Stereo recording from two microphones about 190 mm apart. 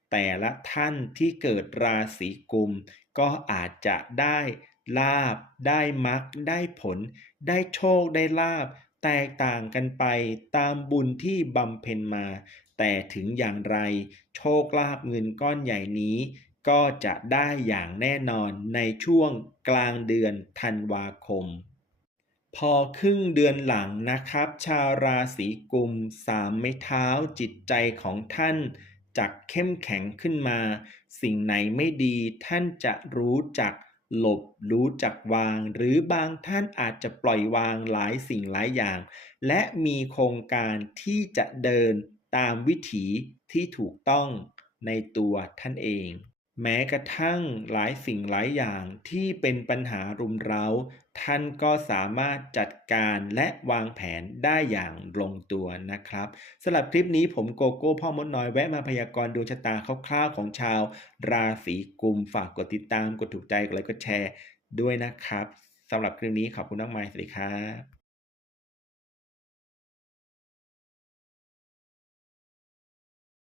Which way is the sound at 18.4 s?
35° left (ahead or behind).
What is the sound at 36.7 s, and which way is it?
Speech, 35° left (ahead or behind).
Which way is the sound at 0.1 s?
40° left (ahead or behind).